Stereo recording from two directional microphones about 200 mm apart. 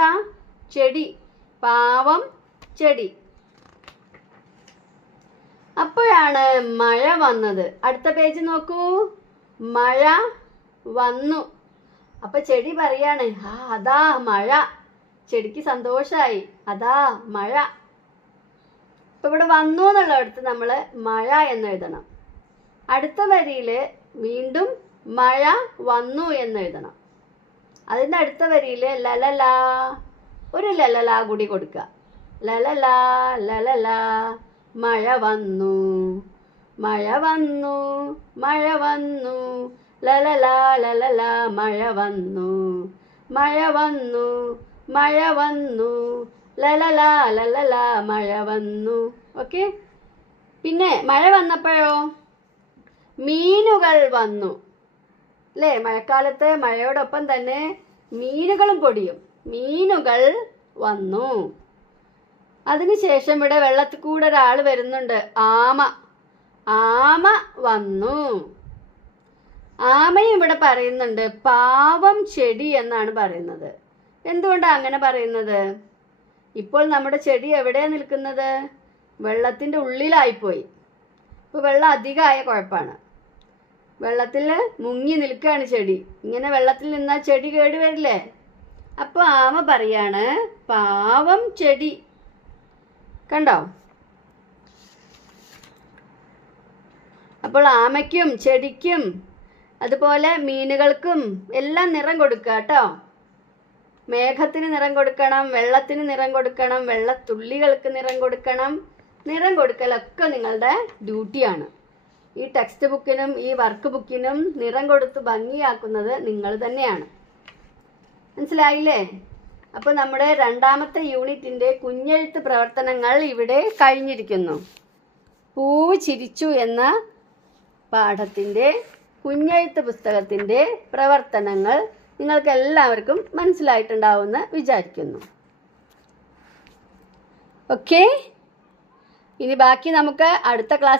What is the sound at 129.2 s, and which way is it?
A woman's voice, 20° right (ahead or behind).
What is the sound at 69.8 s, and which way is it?
A woman's voice, 25° right (ahead or behind).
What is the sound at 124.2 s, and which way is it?
A woman's voice, centre (ahead or behind).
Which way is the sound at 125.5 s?
30° right (ahead or behind).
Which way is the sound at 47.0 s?
20° right (ahead or behind).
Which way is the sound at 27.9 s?
20° right (ahead or behind).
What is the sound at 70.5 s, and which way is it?
A woman's voice, 25° right (ahead or behind).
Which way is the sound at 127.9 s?
35° right (ahead or behind).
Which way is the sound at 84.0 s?
25° right (ahead or behind).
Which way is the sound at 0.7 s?
20° right (ahead or behind).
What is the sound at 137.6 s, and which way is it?
A woman's voice, 30° right (ahead or behind).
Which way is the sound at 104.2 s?
25° right (ahead or behind).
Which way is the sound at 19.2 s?
20° right (ahead or behind).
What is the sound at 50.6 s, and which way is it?
A woman's voice, 25° right (ahead or behind).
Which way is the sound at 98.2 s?
25° right (ahead or behind).